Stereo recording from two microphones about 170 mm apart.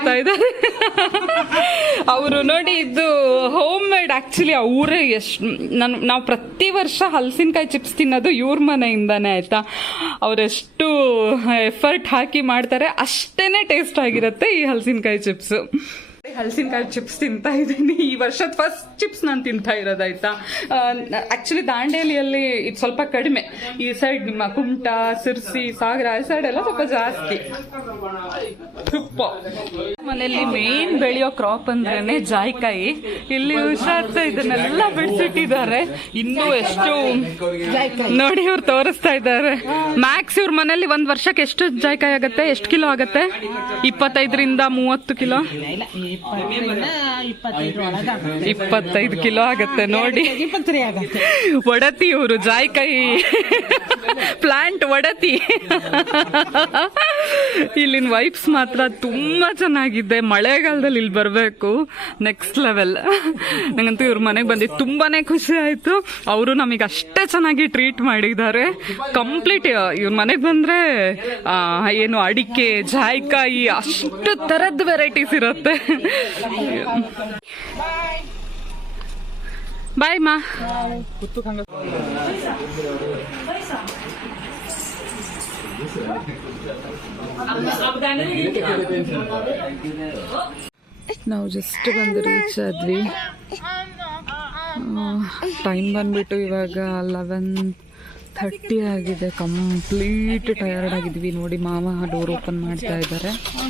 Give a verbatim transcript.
ಅವರು ನೋಡಿ ಇದು ಹೋಮ್ ಮೇಡ್. ಆಕ್ಚುಲಿ ಅವರೇ ಎಷ್ಟು ನನ್ ನಾವು ಪ್ರತಿ ವರ್ಷ ಹಲಸಿನಕಾಯಿ ಚಿಪ್ಸ್ ತಿನ್ನೋದು ಇವ್ರ ಮನೆಯಿಂದಾನೆ ಆಯ್ತಾ. ಅವರೆಷ್ಟು ಎಫರ್ಟ್ ಹಾಕಿ ಮಾಡ್ತಾರೆ, ಅಷ್ಟೇನೆ ಟೇಸ್ಟ್ ಆಗಿರುತ್ತೆ ಈ ಹಲಸಿನಕಾಯಿ ಚಿಪ್ಸ್. ಹಲಸಿನಕಾಯಿ ಚಿಪ್ಸ್ ತಿಂತಾ ಇದ್ದೀನಿ. ಈ ವರ್ಷದ ಫಸ್ಟ್ ಚಿಪ್ಸ್ ನಾನು ತಿಂತಾ ಇರೋದಾಯ್ತಾ. ಆಕ್ಚುಲಿ ದಾಂಡೇಲಿಯಲ್ಲಿ ಇದು ಸ್ವಲ್ಪ ಕಡಿಮೆ, ಈ ಸೈಡ್ ನಿಮ್ಮ ಕುಮಟಾ, ಸಿರ್ಸಿ, ಸಾಗರ ಈ ಸೈಡ್ ಎಲ್ಲ ಸ್ವಲ್ಪ ಜಾಸ್ತಿ. ತುಪ್ಪ ಮನೆಯಲ್ಲಿ ಮೇನ್ ಬೆಳೆಯೋ ಕ್ರಾಪ್ ಅಂದ್ರೇನೆ ಜಾಯಿಕಾಯಿ. ಇಲ್ಲಿ ಹುಷಾರ್ತ ಇದನ್ನೆಲ್ಲ ಬಿಡಿಸಿಟ್ಟಿದ್ದಾರೆ. ಇನ್ನೂ ಎಷ್ಟು ನೋಡಿ ಇವ್ರು ತೋರಿಸ್ತಾ ಇದ್ದಾರೆ. ಮ್ಯಾಕ್ಸ್ ಇವ್ರ ಮನೇಲಿ ಒಂದ್ ವರ್ಷಕ್ಕೆ ಎಷ್ಟು ಜಾಯಿಕಾಯಿ ಆಗತ್ತೆ, ಎಷ್ಟು ಕಿಲೋ ಆಗತ್ತೆ? ಇಪ್ಪತ್ತೈದರಿಂದ ಮೂವತ್ತು ಕಿಲೋ ಇಪ್ಪತ್ತೈದು ಕಿಲೋ ಆಗತ್ತೆ ನೋಡಿ. ಒಡತಿ ಇವರು ಜಾಯಿಕಾಯಿ ಪ್ಲಾಂಟ್ ಒಡತಿ. ಇಲ್ಲಿನ ವೈಬ್ಸ್ ಮಾತ್ರ ತುಂಬಾ ಚೆನ್ನಾಗಿದೆ. ಮಳೆಗಾಲದಲ್ಲಿ ಇಲ್ಲಿ ಬರ್ಬೇಕು, ನೆಕ್ಸ್ಟ್ ಲೆವೆಲ್. ನಂಗಂತೂ ಇವ್ರ ಮನೆಗೆ ಬಂದಿದ್ದು ತುಂಬಾನೇ ಖುಷಿ ಆಯ್ತು. ಅವರು ನಮಗೆ ಅಷ್ಟೇ ಚೆನ್ನಾಗಿ ಟ್ರೀಟ್ ಮಾಡಿದ್ದಾರೆ. ಕಂಪ್ಲೀಟ್ ಇವ್ರ ಮನೆಗೆ ಬಂದ್ರೆ ಏನು ಅಡಿಕೆ, ಜಾಯಿಕಾಯಿ ಅಷ್ಟು ತರದ ವೆರೈಟೀಸ್ ಇರುತ್ತೆ. ಬಾಯ್ ಮಾ. ನಾವು ಜಸ್ಟ್ ಬಂದು ರೀಚ್ ಆದ್ವಿ. ಟೈಮ್ ಬಂದ್ಬಿಟ್ಟು ಇವಾಗ ಲೆವೆನ್ ಥರ್ಟಿ ಆಗಿದೆ. ಕಂಪ್ಲೀಟ್ ಟಯರ್ಡ್ ಆಗಿದ್ವಿ ನೋಡಿ. ಮಾವ ಡೋರ್ ಓಪನ್ ಮಾಡ್ತಾ ಇದ್ದಾರೆ.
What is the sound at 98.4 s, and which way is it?
Speech, centre (ahead or behind).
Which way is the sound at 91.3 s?
Centre (ahead or behind).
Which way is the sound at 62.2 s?
10° right (ahead or behind).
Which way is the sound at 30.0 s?
Centre (ahead or behind).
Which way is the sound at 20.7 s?
10° left (ahead or behind).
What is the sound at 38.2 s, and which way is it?
A woman's voice, centre (ahead or behind).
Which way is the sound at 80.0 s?
5° left (ahead or behind).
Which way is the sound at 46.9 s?
25° left (ahead or behind).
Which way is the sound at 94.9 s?
5° right (ahead or behind).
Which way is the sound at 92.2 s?
60° left (ahead or behind).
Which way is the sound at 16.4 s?
10° left (ahead or behind).